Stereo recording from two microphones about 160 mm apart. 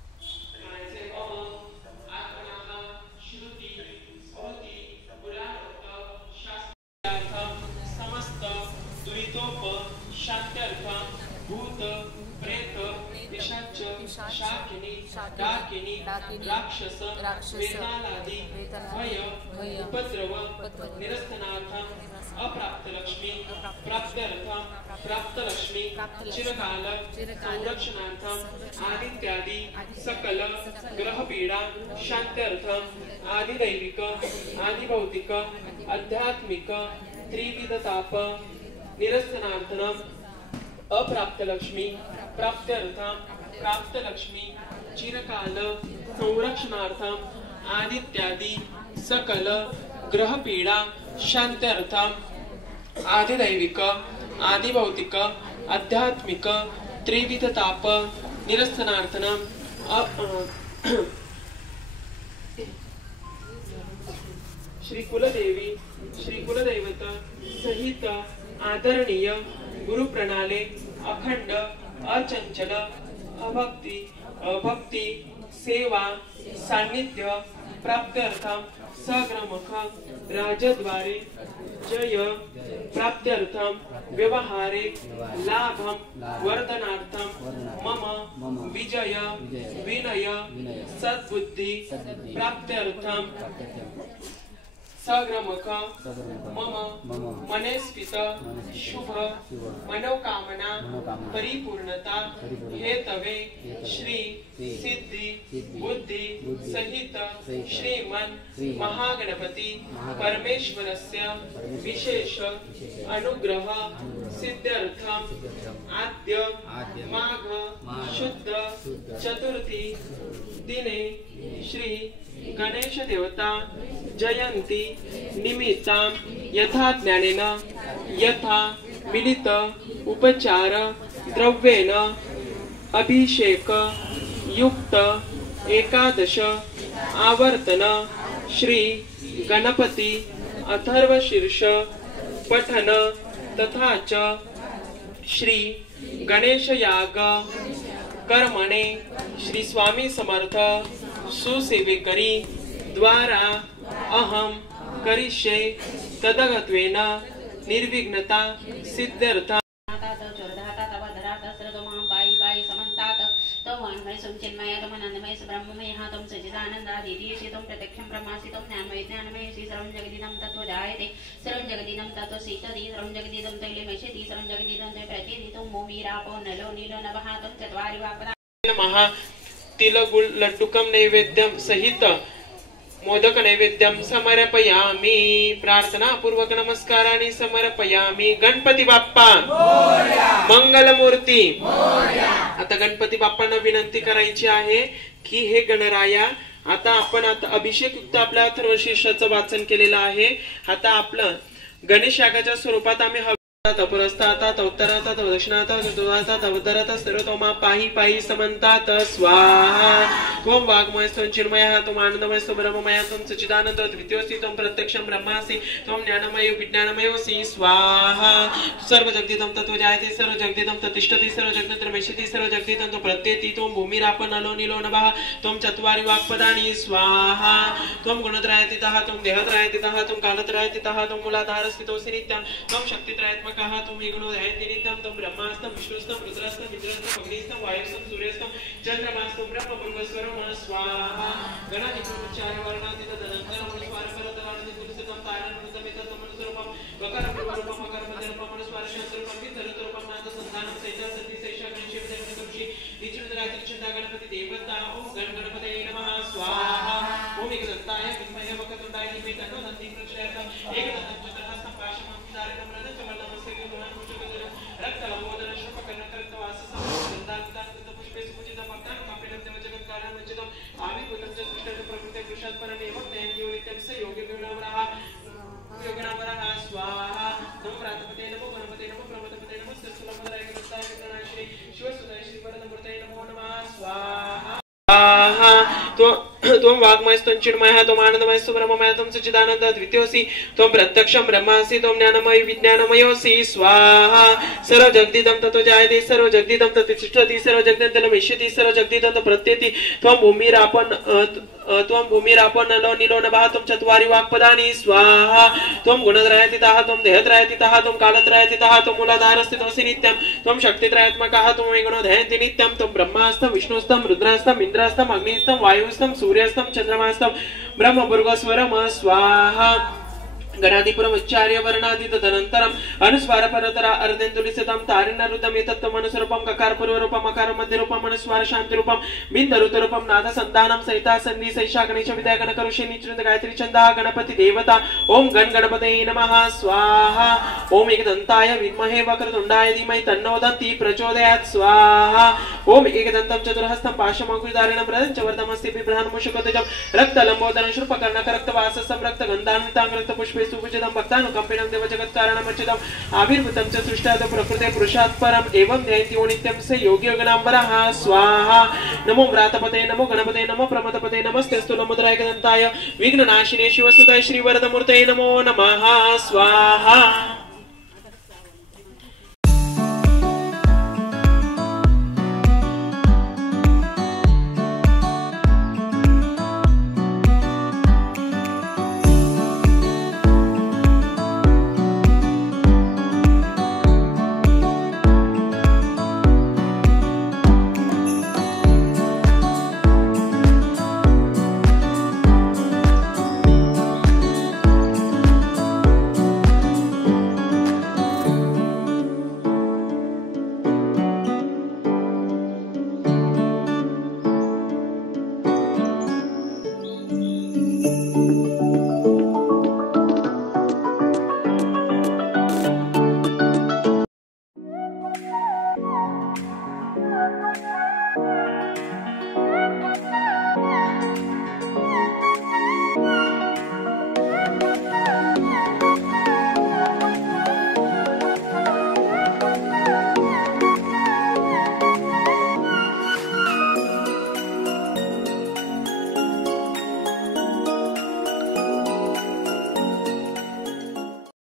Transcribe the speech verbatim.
डाकिनी राक्षस वेतालादि भय उपद्रव निरस्तनार्थम अप्राप्त लक्ष्मी प्राप्त्यर्थम प्राप्त लक्ष्मी चिरकाल संरक्षणार्थम आदित्यादि सकल ग्रह पीडा शांत्यर्थम आदिदैविक आदिभौतिक आध्यात्मिक त्रिविध ताप निरस्तनार्थम अप्राप्त लक्ष्मी प्राप्त्यर्थम प्राप्त लक्ष्मी चिरकाल संरक्षणार्थम आदित्यादि सकल ग्रह पीडा शांत्यर्थम आदिदैविक आदिभौतिक आध्यात्मिक त्रिविध ताप निरस्तनार्थम श्री कुलदेवी श्री कुलदैवता सहित आदरणीय गुरु प्रणाले अखंड अचंचल अभक्ति अभक्ति सेवा सान्निध्य प्राप्त्यर्थम सग्रमख राजद्वारे जय प्राप्त्यर्थम व्यवहारे लाभम वर्धनार्थम मम विजय विनय सद्बुद्धि प्राप्त्यर्थम सग्रमख मम मनस्थित शुभ मनोकामना परिपूर्णता हेतवे श्री सिद्धि बुद्धि सहित श्रीमन महागणपति परमेश्वरस्य विशेष अनुग्रह सिद्ध्यर्थम आद्य माघ शुद्ध चतुर्थी दिने श्री गणेश देवता जयंती निमित्तां यथा ज्ञानेन यथा मिलित उपचार द्रव्येन अभिषेक युक्त एकादश आवर्तन श्री गणपति अथर्व शीर्ष पठन तथा च श्री गणेश याग कर्मणे श्री स्वामी समर्थ सुसेवेकरी द्वारा अहम करिष्ये तदगत्वेन निर्विघ्नता सिद्ध्यर्थम चिन्मय तम आनंदमय ब्रह्ममय तम सच्चिदानंदादिशेतम प्रत्यक्षं ब्रह्मासितम ज्ञानमय ज्ञानमय श्री सर्वं जगदिदं तत्त्व जायते सर्वं जगदिदं तत्त्व सीतति सर्वं जगदिदं तैलमयति सर्वं जगदिदं प्रतिदितं मोमीरापो नलो नीलो नवहातं चत्वारि वापदा नमः तिलगुल लड्डुकं नैवेद्यं सहित मोदक नैवेद्यं समर्पयामि प्रार्थना पूर्वक नमस्काराणि समर्पयामि गणपती बाप्पा मोरया मंगलमूर्ती मोरया। आता गणपती बाप्पांना विनंती करायची आहे की हे गणराया आता आपण आता अभिषेक युक्त आपल्या अथर्वशीर्षाचं वाचन केलेलं आहे। आता आपलं गणेश यागाच्या स्वरूपात आम्ही पुरस्तातात उत्तरातात दक्षिणातात चतुर्थातात अवतरातात सर्वतोमा पाहि पाहि समन्तात स्वाहा त्वं वाग्मयस्त्वं चिन्मयः त्वं आनन्दमयस्त्वं ब्रह्ममयः त्वं सच्चिदानन्दो द्वितीयोऽसि त्वं प्रत्यक्षं ब्रह्मासि त्वं ज्ञानमयो विज्ञानमयोऽसि स्वाहा सर्वजगदिदं तत्त्व जायते सर्वजगदिदं तत्तिष्ठति सर्वजगदिदं सर्वजगदिदं तु प्रत्येति त्वं भूमिरापो नलो नीलो नभः त्वं चत्वारि वाक्पदानि स्वाहा त्वं गुणत्रयातीतः त्वं देहत्रयातीतः त्वं कालत्रयातीतः त्वं मूलाधारस्थितोऽसि नित्यं त्वं शक्तित्रयात्मकः त्वं विगुणो ध्यायति नित्यं त्वं ब्रह्मास्तं विष्णुस्तं रुद्र मित्रस्थम अग्निस्थम वायुस्थम सूर्यस्थम चंद्रमास्थम ब्रह्म भृगस्वरम स्वाहा गणाधिपचाय वर्णातीत तदनंतरम स्वारपरतराणि पुरुषकम तारणुतमित तमनुरूपम वकर रूपम मकर मदरूपम स्वारशास्त्ररूपम वितररूपम नाथ संधानम सेजा सती शेषा गणेश देवतुषि निचुन्द्राति चंदा गणपति देवता ओम गण गणपते नमः स्वाहा ओम एकदंताय विद्महे वक्रतुंडाय धीमहि तन्नो दन्ति प्रचोदयात् एकदन्तं चतुर्हस्तं पाशमं धारकं रदं कमलनमस्ते गुणं कुचकदरं रक्तलंबोदरं श्रपकर्णकर्तवाससं गन्धान्तान्त पुष्पे सुपूजितं भक्तान् काम्पेनं देवजगत्कारणं निचितं आविर्भूतं च सृष्टं प्रकृते पुरुषात् परमेव ज्ञानयो नित्यं स योगिर्गुणवरः योगिनावरः स्वाहा नमो प्रातपते नमो गणपते नमो प्रमदपते नमो सरस्वतीमहाराय गणपताय गणाश्री शिवसुताय श्रीवरदमूर्तये नमो नमः स्वाहा तो त्वं वाग्मयस्त्वं चिन्मयः त्वं आनन्दमयस्त्वं ब्रह्ममयः त्वं सच्चिदानन्दः द्वितीयोऽसि त्वं प्रत्यक्षं ब्रह्मासि त्वं ज्ञानमय विज्ञानमयोऽसि स्वाहा सर्व जगदिदं ततो जायते सर्व जगदिदं ततो तिष्ठति सर्व जगदिदं विश्यति सर्व जगदिदं ततो प्रत्येति त्वं भूमिरापन त्वं भूमिरापन नलो नीलो नभः त्वं चत्वारि वाक्पदानि स्वाहा त्वं गुणत्रयातीतः त्वं देहत्रयातीतः त्वं कालत्रयातीतः त्वं मूलाधारस्थितोऽसि नित्यं त्वं शक्तित्रयात्मकः त्वं गुणो ध्यायन्ति नित्यं त्वं ब्रह्मास्तं विष्णुस्तं रुद्रास्तं इन्द्रास्तं अग्निस्तं वायुस्तं सूर्यस्तं चंद्रमास्तं ब्रह्म भृगस्वरम स्वाहा गणाधिपुरम उच्चार्य वर्णादि तदनंतरम अनुस्वार परतरा अर्धेन्दुलिसितं तारिण रुदम एतत्तम अनुस्वरूपम ककार पूर्वरूपम अकार मध्यरूपम अनुस्वार शांति रूपम बिंद ऋतुरूपम नाद संधानम सहिता संधि सहिषा गणेश विद्या गणकरुषे निचृंद गायत्री छंदः गणपति देवता ओम गण गणपतये नमः स्वाहा ओम एकदंताय विद्महे वक्रतुंडाय धीमहि तन्नो दन्ति प्रचोदयात् स्वाहा ओम एकदन्तं चतुर्हस्तं पाशमंकुशधारिणं रदं च वर्धमस्ति बिभ्राणं मुषकध्वजं रक्तलंबोदरं शूर्पकर्णकरक्तवाससं रक्तगन्धान्वितां रक्तपुष्पे सुपूजितं भक्तानु कंपेनं देवजगत्कारणमर्चितं आविर्भूतं च सृष्टात् प्रकृते पुरुषात् परम् एवं ध्यायन्ति नित्यं स योगियोगनाम्बरः स्वाहा नमो व्रातपते नमो गणपते नमो प्रमदपते नमस्ते स्थूलमुद्राय गदन्ताय विघ्ननाशिने शिवसुताय श्रीवरदमूर्तये नमो नमः स्वाहा।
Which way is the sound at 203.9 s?
80° left.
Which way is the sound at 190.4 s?
70° left (ahead or behind).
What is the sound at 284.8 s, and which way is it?
Speech, 60° left (ahead or behind).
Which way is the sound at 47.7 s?
10° left (ahead or behind).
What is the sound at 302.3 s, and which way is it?
A man's voice, 50° left (ahead or behind).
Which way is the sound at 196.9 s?
35° left (ahead or behind).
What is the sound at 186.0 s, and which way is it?
A woman's voice, 55° left (ahead or behind).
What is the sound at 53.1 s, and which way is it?
Speech, 5° left (ahead or behind).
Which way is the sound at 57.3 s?
30° left (ahead or behind).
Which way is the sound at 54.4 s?
30° left (ahead or behind).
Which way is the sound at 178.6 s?
55° left (ahead or behind).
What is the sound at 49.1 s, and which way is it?
A woman's voice, 25° left (ahead or behind).